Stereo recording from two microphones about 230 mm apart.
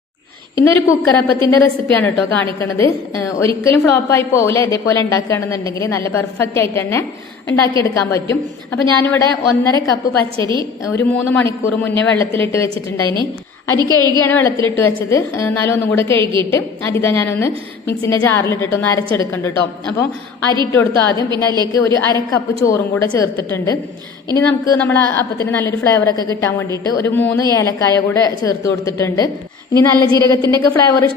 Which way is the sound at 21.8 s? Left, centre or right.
Centre.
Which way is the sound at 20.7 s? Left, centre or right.
Centre.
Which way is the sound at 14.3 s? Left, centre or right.
Centre.